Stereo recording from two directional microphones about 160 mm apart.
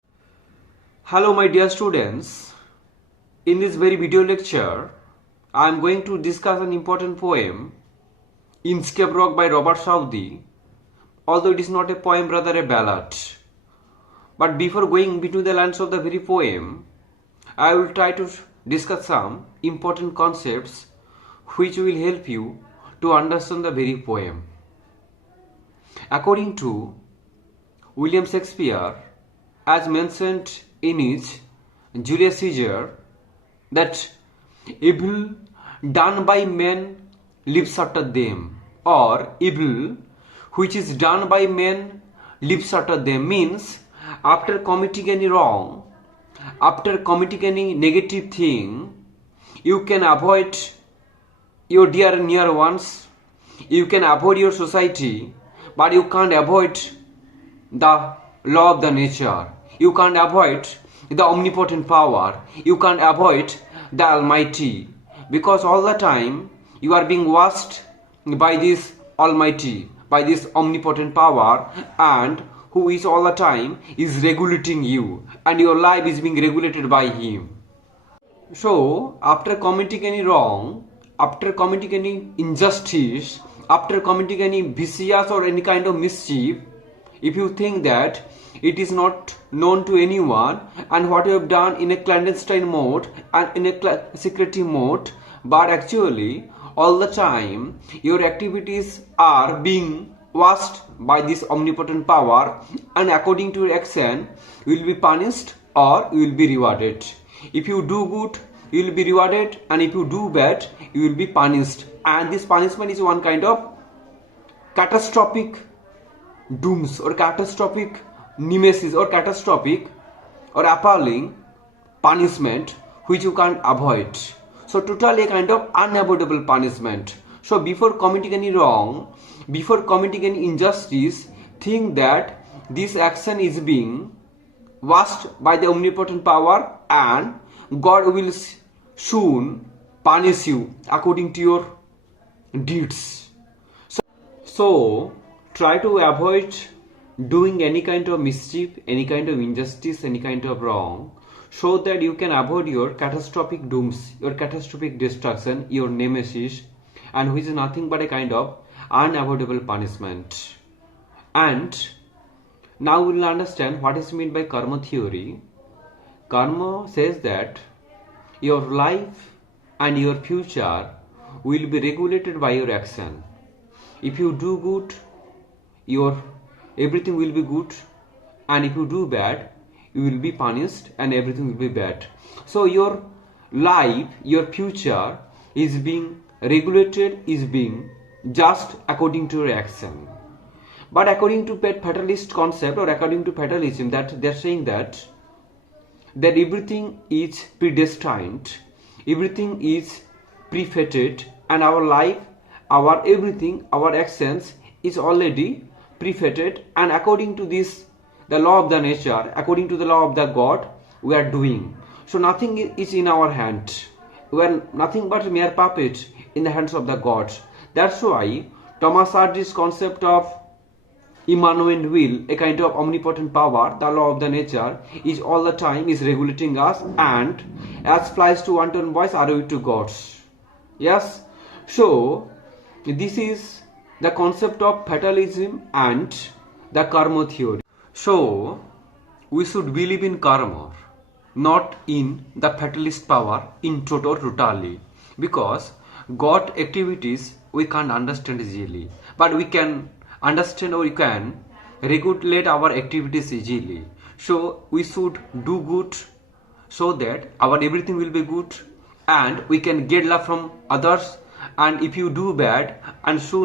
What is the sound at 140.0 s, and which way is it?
Speech, 40° left (ahead or behind).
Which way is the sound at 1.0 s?
40° left (ahead or behind).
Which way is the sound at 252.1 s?
40° left (ahead or behind).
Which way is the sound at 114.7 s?
40° left (ahead or behind).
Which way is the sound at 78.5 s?
45° left (ahead or behind).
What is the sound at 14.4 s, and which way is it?
A man's voice, 40° left (ahead or behind).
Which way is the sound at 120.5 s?
40° left (ahead or behind).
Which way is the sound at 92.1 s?
45° left (ahead or behind).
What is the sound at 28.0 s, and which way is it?
Speech, 45° left (ahead or behind).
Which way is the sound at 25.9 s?
40° left (ahead or behind).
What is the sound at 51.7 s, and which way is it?
A man's voice, 40° left (ahead or behind).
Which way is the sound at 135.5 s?
40° left (ahead or behind).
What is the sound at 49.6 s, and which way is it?
A man's voice, 40° left (ahead or behind).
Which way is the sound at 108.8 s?
40° left (ahead or behind).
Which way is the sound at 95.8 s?
45° left (ahead or behind).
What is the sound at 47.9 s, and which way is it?
A man's voice, 40° left (ahead or behind).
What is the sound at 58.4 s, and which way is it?
A man's voice, 40° left (ahead or behind).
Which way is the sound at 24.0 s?
40° left (ahead or behind).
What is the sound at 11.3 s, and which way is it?
A man's voice, 40° left (ahead or behind).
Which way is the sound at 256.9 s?
40° left (ahead or behind).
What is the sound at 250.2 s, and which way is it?
Speech, 40° left (ahead or behind).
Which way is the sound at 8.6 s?
40° left (ahead or behind).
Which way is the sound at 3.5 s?
40° left (ahead or behind).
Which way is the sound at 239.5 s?
40° left (ahead or behind).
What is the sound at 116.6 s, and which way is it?
Speech, 40° left (ahead or behind).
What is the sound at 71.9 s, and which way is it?
A man's voice, 40° left (ahead or behind).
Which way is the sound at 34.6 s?
40° left (ahead or behind).